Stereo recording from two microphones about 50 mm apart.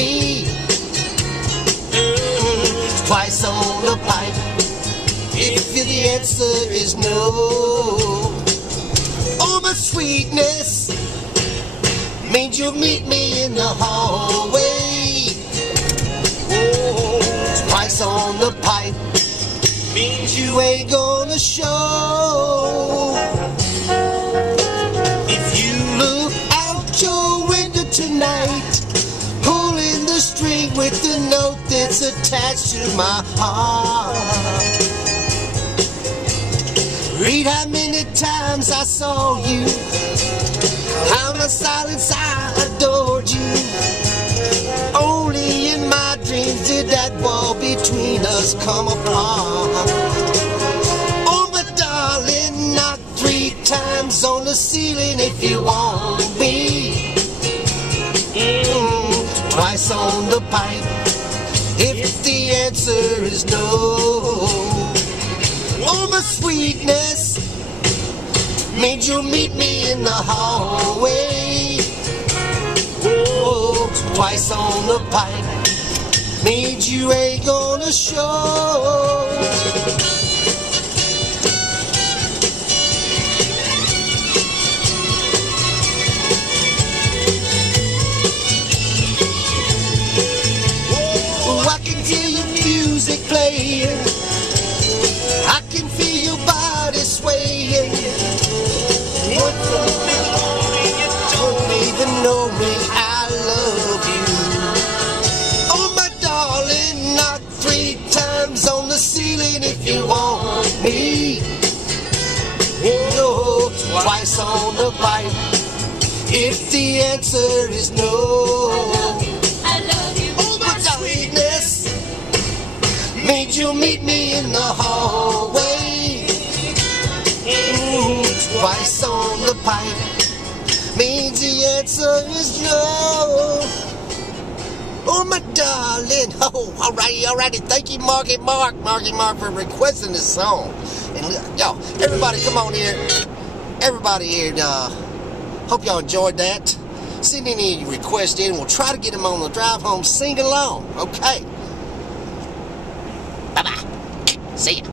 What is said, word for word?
Twice on the pipe. If the answer is no, oh, but sweetness means you'll meet me in the hallway. Oh, twice on the pipe means you ain't gonna show. If you look out your window tonight, pulling the string with the note that's attached to my heart, read how many times I saw you, how in silence I adored you. Only in my dreams did that wall between us come apart. Oh, but darling, knock three times on the ceiling if you want me. Mm, twice on the pipe if the answer is no. Oh, my sweetness means you'll meet me in the hallway. Oh, twice on the pipe means you ain't gonna show. Oh, I can hear your music playing, I can feel your body swaying. One from the morning you don't even know me, I love you. Oh, my darling, knock three times on the ceiling if you want me. Oh, twice on the pipe if the answer is no. I love you. Oh, my sweetness means you'll meet me in the hallway. Mm, twice on the pipe means the answer is no. Oh, my darling. Oh, alrighty, alrighty. Thank you, Marky Mark, Marky Mark, for requesting this song. And y'all, everybody, come on here. Everybody here, uh, hope y'all enjoyed that. Send any requests in, and we'll try to get them on the drive home singing along. Okay. Bye-bye. See ya.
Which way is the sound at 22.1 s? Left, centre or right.
Centre.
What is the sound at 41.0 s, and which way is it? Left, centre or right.
Music, centre.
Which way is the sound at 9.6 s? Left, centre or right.
Centre.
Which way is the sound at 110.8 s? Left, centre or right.
Centre.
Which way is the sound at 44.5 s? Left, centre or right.
Centre.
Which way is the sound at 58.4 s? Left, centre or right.
Right.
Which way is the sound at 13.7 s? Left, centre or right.
Right.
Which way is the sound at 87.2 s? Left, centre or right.
Right.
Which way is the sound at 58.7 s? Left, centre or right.
Centre.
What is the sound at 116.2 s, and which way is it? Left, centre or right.
Music, centre.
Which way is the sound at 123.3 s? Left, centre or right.
Centre.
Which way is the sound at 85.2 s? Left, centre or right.
Right.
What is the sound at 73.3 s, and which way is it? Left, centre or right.
Music, centre.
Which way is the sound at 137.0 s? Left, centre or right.
Centre.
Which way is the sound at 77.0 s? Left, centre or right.
Centre.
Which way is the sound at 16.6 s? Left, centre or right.
Centre.